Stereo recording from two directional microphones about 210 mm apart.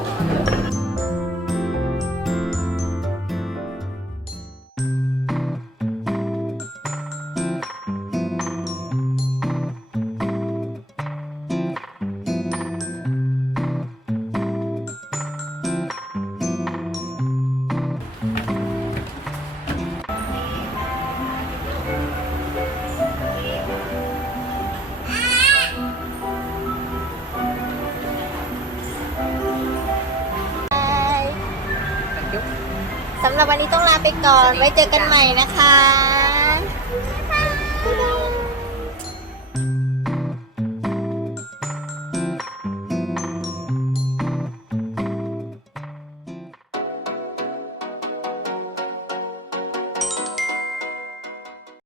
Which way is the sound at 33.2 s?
10° right (ahead or behind).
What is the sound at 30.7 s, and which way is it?
Music, 15° right (ahead or behind).